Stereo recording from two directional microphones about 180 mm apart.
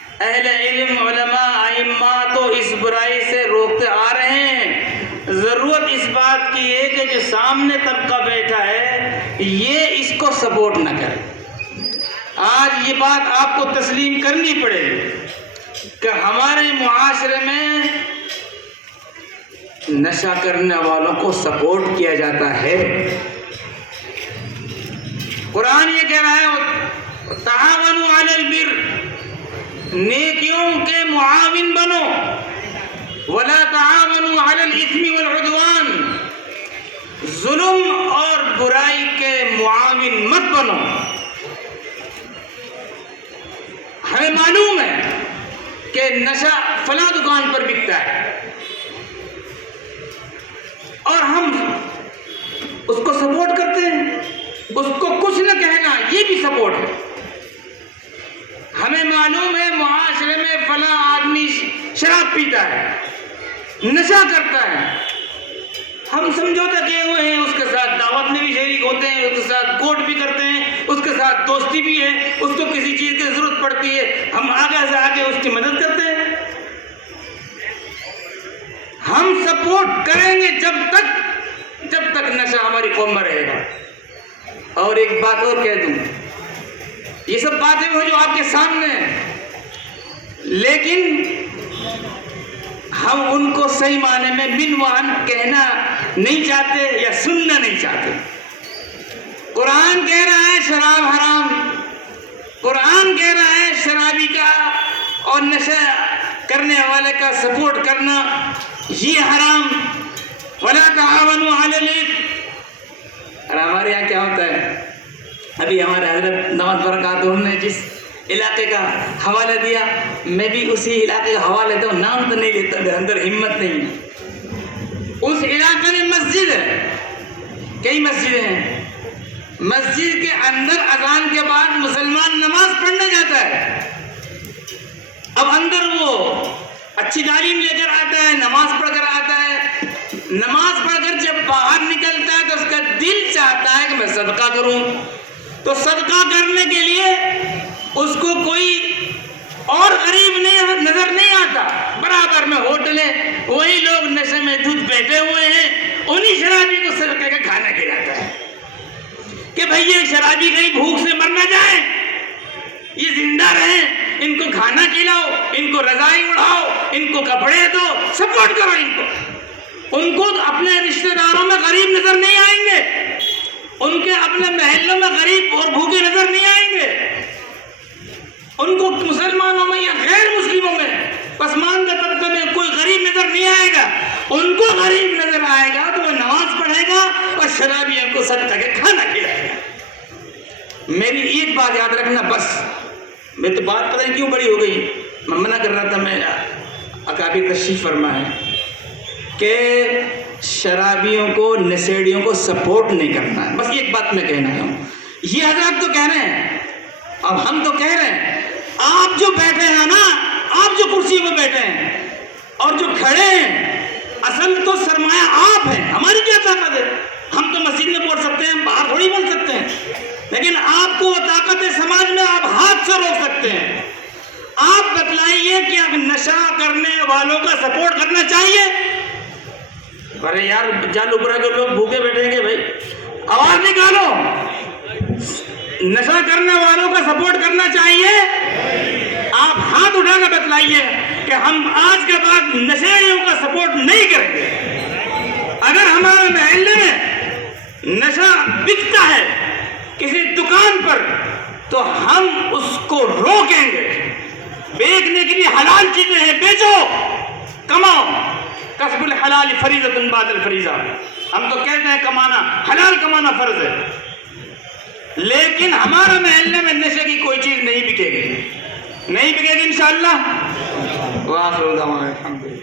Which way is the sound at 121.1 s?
45° left (ahead or behind).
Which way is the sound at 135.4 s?
45° left (ahead or behind).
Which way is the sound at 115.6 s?
40° left (ahead or behind).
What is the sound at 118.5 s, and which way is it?
A man's voice, 45° left (ahead or behind).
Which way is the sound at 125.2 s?
40° left (ahead or behind).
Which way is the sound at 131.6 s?
40° left (ahead or behind).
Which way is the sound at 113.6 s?
40° left (ahead or behind).